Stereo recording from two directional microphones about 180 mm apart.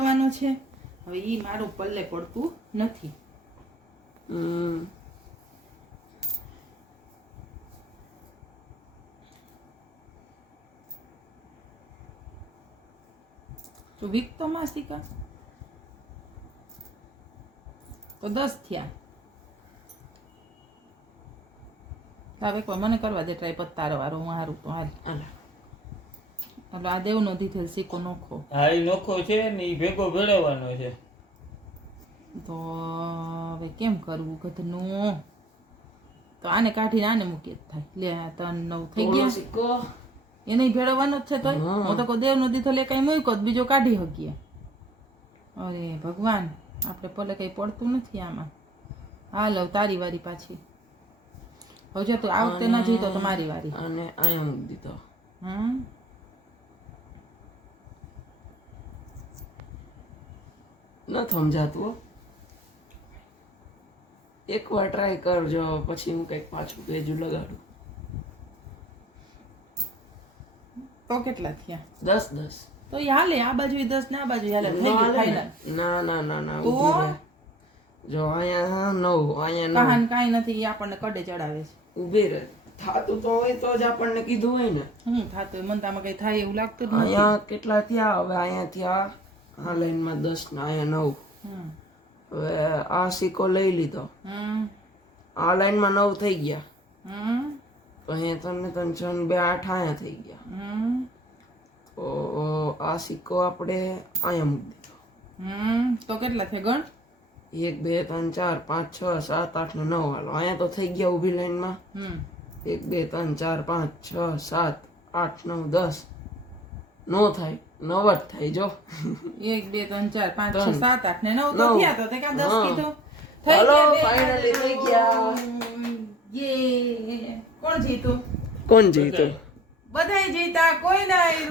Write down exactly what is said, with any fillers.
આવવાનો છે હવે ઈ મારું પલ્લે પડતું નથી હમ તો વીક તો માસિકા તો દસ થયા હવે કોઈ મને કરવા દે ટ્રાય પત્તાર વાળો હું હારું તો હાલ હાલ એટલે આ દેવનો દીધેલ સિક્કો નોખો હા એ નોખો છે ને એ ભેગો ભેળવવાનો છે તો હવે કેમ કરવું ગધનું તો આને કાઢીને આને મૂકી થાય લે ત્રણ નવ થઈ ગયા સિક્કો એને ભેળવવાનો જ છે તો હું તો કોઈ દેવનો દીધેલ એ કઈ મૂક્યો બીજો કાઢી શકીએ અરે ભગવાન આપણે પલે કઈ પડતું નથી આમાં હાલ તારી વારી પાછી હવે તો આ વખતે ના જીતો તમારી વારી અને અહીંયા મૂકી દીધો હમ ન સમજાતું એક વાર ટ્રાય કરજો પછી હું કઈક પાછું પેજું લગાડું તો કેટલા થયા દસ દસ તો હાલે આ બાજુ દસ ને આ બાજુ હાલે ના ના ના ના જો અહીંયા નવ અહીંયા કહાન કાઈ નથી આપણને કડે ચડાવે છે ઉભી રહે થાતું તો હોય તો જ આપણને કીધું હોય ને હમ થાતું મનતામાં કઈ થાય એવું લાગતું જ નથી અહીંયા કેટલા થયા હવે અહીંયા થયા આ લાઈનમાં દસ ને અહીંયા નવ હવે આ સિક્કો લઈ લીધો આ લાઈનમાં નવ થઈ ગયા તો અહીંયા તમને ત્રણ છ બે આઠ અહીંયા થઈ ગયા તો આ સિક્કો આપણે અહીંયા મૂકી દીધો તો કેટલા થયા ગણ એક બે ત્રણ ચાર પાંચ છ સાત આઠ ને નવ હાલો અહીંયા તો થઈ ગયા ઉભી લાઈનમાં એક બે ત્રણ ચાર પાંચ છ સાત આઠ નવ દસ નો થાય નવ જ થાય જો એક બે ત્રણ ચાર પાંચ છ સાત આઠ ને નવ તો થયા તો તે કા દસ કીધું હાલો ફાઇનલી થઈ ગયા યે કોણ જીતું કોણ જીતું બધાય જીતા કોઈ ના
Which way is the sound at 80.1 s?
25° right (ahead or behind).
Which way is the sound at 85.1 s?
35° right (ahead or behind).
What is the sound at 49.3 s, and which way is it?
Speech, 25° right (ahead or behind).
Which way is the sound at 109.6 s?
20° left (ahead or behind).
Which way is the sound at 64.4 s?
30° left (ahead or behind).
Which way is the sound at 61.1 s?
30° left (ahead or behind).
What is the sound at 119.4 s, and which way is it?
Speech, 25° right (ahead or behind).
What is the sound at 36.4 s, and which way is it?
A woman's voice, 25° right (ahead or behind).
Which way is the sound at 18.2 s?
30° right (ahead or behind).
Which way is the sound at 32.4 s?
25° right (ahead or behind).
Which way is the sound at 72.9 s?
30° right (ahead or behind).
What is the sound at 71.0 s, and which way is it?
A woman's voice, 25° right (ahead or behind).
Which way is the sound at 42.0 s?
25° right (ahead or behind).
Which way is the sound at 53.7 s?
30° left (ahead or behind).